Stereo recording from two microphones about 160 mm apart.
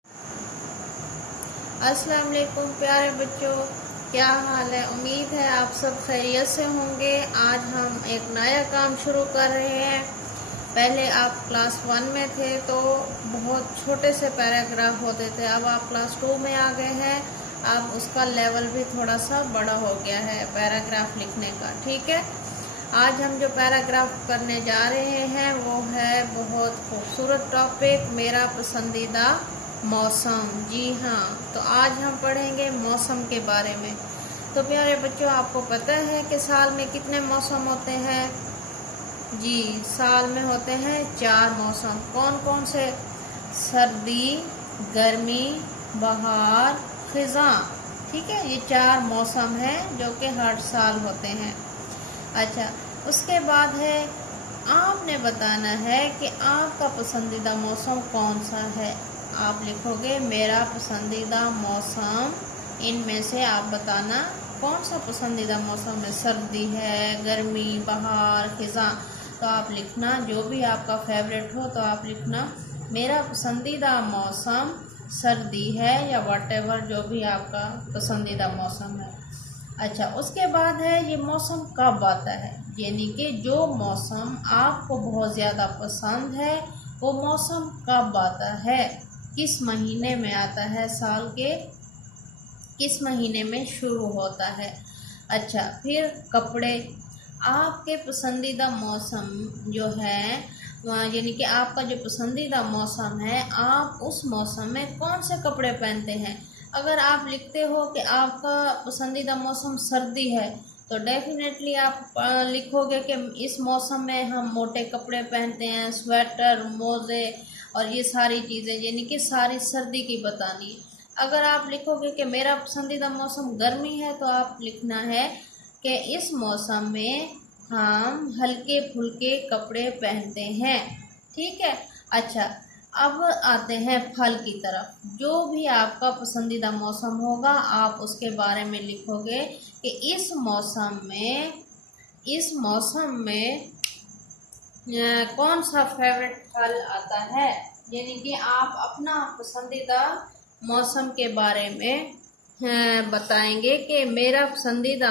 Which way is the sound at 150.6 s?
65° left (ahead or behind).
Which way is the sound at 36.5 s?
65° left (ahead or behind).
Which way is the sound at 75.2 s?
55° left (ahead or behind).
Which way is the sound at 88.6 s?
55° left (ahead or behind).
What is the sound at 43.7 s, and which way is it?
A woman's voice, 55° left (ahead or behind).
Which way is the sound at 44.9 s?
55° left (ahead or behind).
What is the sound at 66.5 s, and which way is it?
Mantra, 55° left (ahead or behind).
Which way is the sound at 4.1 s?
75° left (ahead or behind).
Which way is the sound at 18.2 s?
65° left (ahead or behind).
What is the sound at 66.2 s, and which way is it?
A woman's voice, 55° left (ahead or behind).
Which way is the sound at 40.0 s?
65° left (ahead or behind).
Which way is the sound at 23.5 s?
70° left (ahead or behind).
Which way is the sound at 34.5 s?
65° left (ahead or behind).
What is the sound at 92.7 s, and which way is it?
A woman's voice, 55° left (ahead or behind).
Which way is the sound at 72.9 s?
55° left (ahead or behind).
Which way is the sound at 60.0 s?
55° left (ahead or behind).